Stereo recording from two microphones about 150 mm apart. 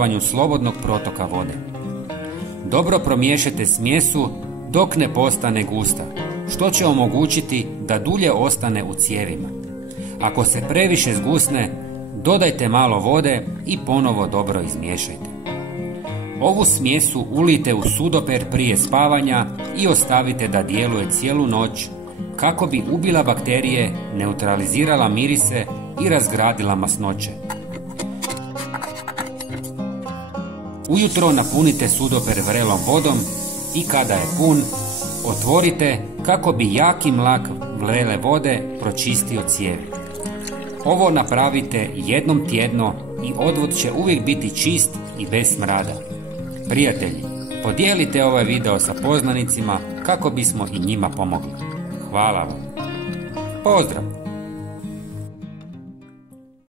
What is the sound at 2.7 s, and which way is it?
Speech, 60° right (ahead or behind).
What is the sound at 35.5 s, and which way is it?
Speech, 60° right (ahead or behind).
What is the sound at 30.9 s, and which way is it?
Speech, 65° right (ahead or behind).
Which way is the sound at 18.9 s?
60° right (ahead or behind).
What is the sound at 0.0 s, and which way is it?
Speech, 65° right (ahead or behind).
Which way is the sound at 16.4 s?
60° right (ahead or behind).